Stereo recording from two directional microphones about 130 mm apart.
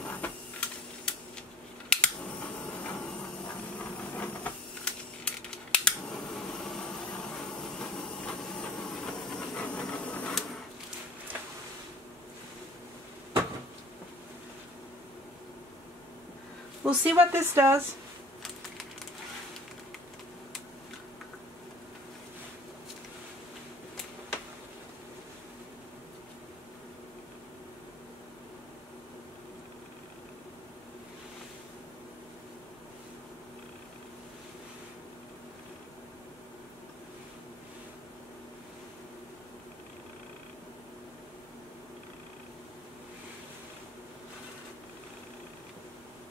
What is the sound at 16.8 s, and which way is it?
Speech, 15° right (ahead or behind).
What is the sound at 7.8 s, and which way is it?
Hiss, 5° left (ahead or behind).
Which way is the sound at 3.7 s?
10° left (ahead or behind).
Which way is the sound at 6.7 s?
5° left (ahead or behind).